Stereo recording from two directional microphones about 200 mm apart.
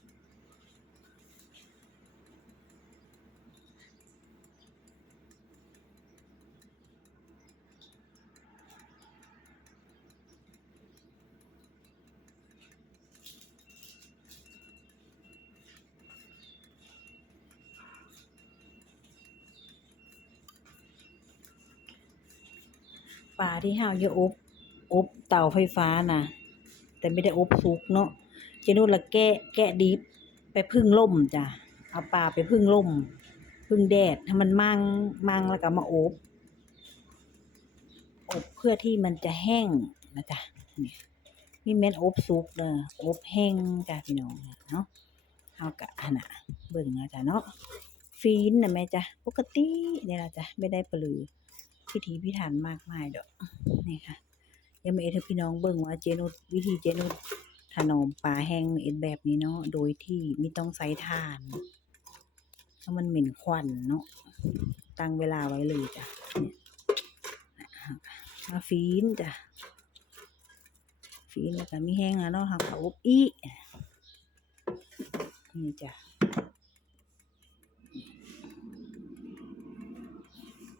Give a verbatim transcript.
ปลาที่เฮาอย่าอบอบเตาไฟฟ้านะแต่ไม่ได้อบสุกเนาะเจนุชละแกะแกะดิบไปพึ่งลมจ้ะเอาปลาไปพึ่งลมพึ่งแดดให้มันมั่งมั่งแล้วก็มาอบอบเพื่อที่มันจะแห้งนะจ๊ะนี่มีเม็ดอบสุกเด้ออบแห้งจ้ะพี่น้องเนาะเฮาก็อันน่ะเบิ่งนะจ้ะเนาะฟีนน่ะแม่จ้ะปกตินี่ล่ะจ้ะไม่ได้ปลือพิถีพิถันมากมายดอกนี่ค่ะยังไม่เอ็ดให้พี่น้องเบิ่งว่าเจนุชวิธีเจนุชถนอมปลาแห้งเอ็ดแบบนี้เนาะโดยที่ไม่ต้องใส่ถ่านเพราะมันเหม็นควันเนาะตั้งเวลาไว้เลยจ้ะมาฟีนจ้ะฟีนแล้วก็มีแห้งแล้วเนาะทำข้าวอบอีนี่จ้ะ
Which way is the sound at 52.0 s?
30° left (ahead or behind).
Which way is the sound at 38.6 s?
25° left (ahead or behind).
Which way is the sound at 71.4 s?
45° left (ahead or behind).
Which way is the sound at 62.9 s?
40° left (ahead or behind).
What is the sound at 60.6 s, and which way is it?
Speech, 40° left (ahead or behind).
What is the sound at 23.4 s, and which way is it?
Speech, 20° left (ahead or behind).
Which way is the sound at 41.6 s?
25° left (ahead or behind).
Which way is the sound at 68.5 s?
40° left (ahead or behind).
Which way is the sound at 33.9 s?
25° left (ahead or behind).